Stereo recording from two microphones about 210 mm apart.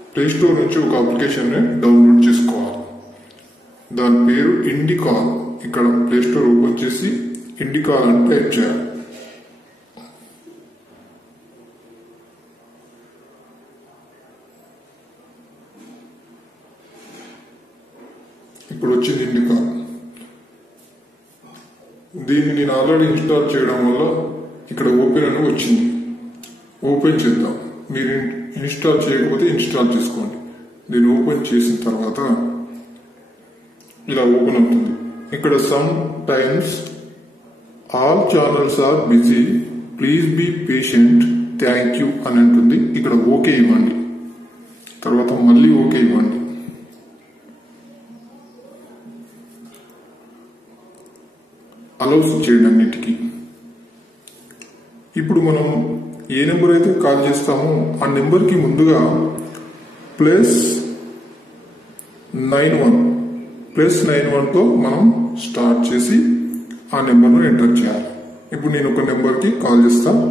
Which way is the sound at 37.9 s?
15° left (ahead or behind).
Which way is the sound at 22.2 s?
10° left (ahead or behind).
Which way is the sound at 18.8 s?
15° left (ahead or behind).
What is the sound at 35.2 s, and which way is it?
A man's voice, 10° left (ahead or behind).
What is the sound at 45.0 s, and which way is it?
Music, 15° left (ahead or behind).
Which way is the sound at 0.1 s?
5° left (ahead or behind).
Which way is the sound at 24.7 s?
10° left (ahead or behind).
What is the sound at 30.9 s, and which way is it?
Music, 10° left (ahead or behind).